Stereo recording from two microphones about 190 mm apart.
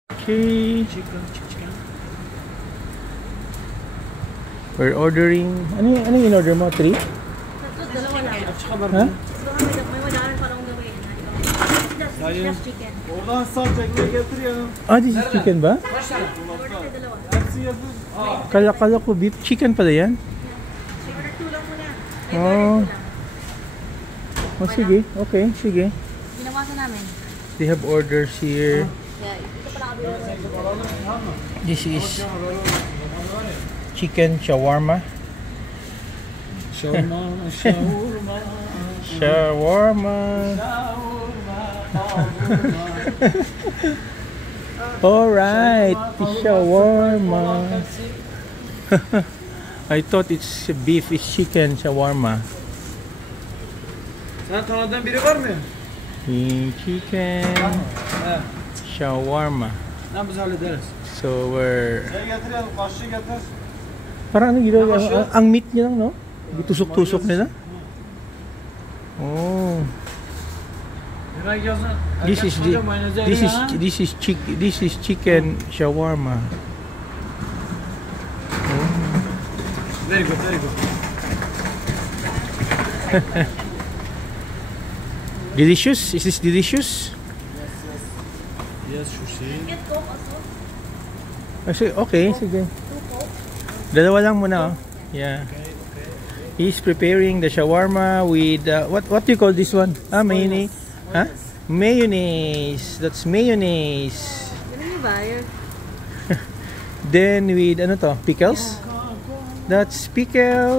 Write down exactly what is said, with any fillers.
Okay. We're ordering. Ano ano yung in-order mo? Three? Dalawa lang. Ha? May madalan pa lang gawin. Just chicken. Ah, this is chicken ba? Kala-kala ko beef. Chicken pala yan? Oh. Oh, sige. Okay, sige. Ginawasan namin. They have orders here. This is chicken shawarma. Shawarma. Shawarma. Alright, shawarma. I thought it's beef, it's chicken shawarma. Sen tanıdığın biri var mı? Chicken shawarma. Ne biz hallederiz. So we're. Şey getirelim, kaşığı getir. Parang ano ginawa ang, ang meat niya lang, no? Gitusok-tusok nila. Oh. This is the, this is this is chick this is chicken shawarma. Oh. Very good, very good. Delicious? Is this delicious? Yes, yes. Yes, sushi. I say okay, sige. Dalawa lang muna, oh. Yeah. Okay, okay, okay. He's preparing the shawarma with uh, what what do you call this one? Ah, mayonnaise. Huh? Mayonnaise. That's mayonnaise. Then with ano to? Pickles? That's pickle.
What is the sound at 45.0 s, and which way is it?
Speech, 20° left (ahead or behind).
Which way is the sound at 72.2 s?
Centre (ahead or behind).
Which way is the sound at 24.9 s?
15° right (ahead or behind).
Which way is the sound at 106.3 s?
10° left (ahead or behind).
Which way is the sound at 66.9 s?
Centre (ahead or behind).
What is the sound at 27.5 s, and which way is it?
Speech, 5° left (ahead or behind).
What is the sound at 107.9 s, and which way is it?
Speech, 15° left (ahead or behind).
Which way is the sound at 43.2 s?
20° left (ahead or behind).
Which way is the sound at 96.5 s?
10° left (ahead or behind).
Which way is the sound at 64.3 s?
15° right (ahead or behind).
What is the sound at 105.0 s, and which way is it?
Speech, 60° right (ahead or behind).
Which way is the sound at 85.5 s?
Centre (ahead or behind).